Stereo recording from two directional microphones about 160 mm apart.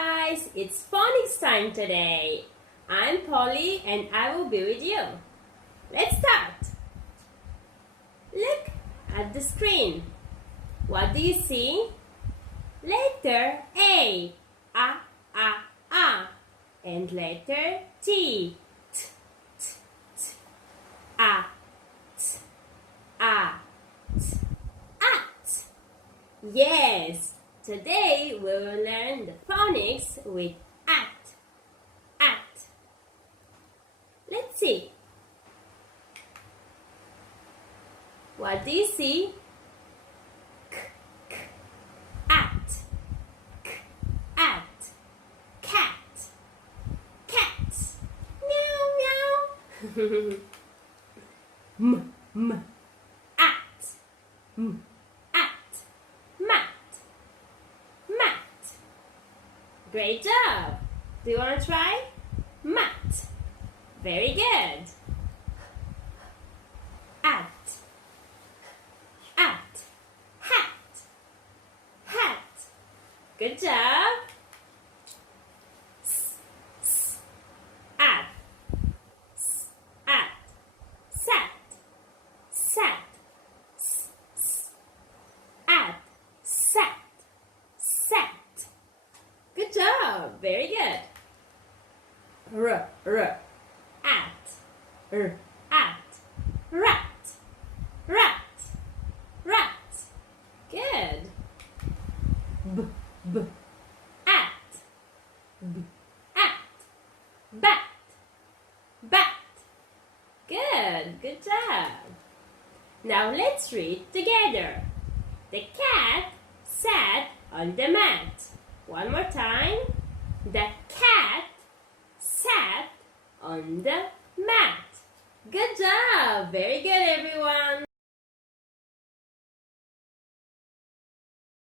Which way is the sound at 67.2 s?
15° right (ahead or behind).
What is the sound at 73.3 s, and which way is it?
A woman's voice, 15° right (ahead or behind).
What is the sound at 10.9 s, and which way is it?
A woman's voice, 15° right (ahead or behind).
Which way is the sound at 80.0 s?
15° right (ahead or behind).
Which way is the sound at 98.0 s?
15° right (ahead or behind).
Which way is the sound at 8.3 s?
20° right (ahead or behind).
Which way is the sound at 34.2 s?
15° right (ahead or behind).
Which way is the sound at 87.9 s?
15° right (ahead or behind).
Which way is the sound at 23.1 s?
15° right (ahead or behind).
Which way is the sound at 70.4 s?
15° right (ahead or behind).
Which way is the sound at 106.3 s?
15° right (ahead or behind).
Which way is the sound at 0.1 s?
15° right (ahead or behind).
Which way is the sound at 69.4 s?
15° right (ahead or behind).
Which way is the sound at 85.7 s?
15° right (ahead or behind).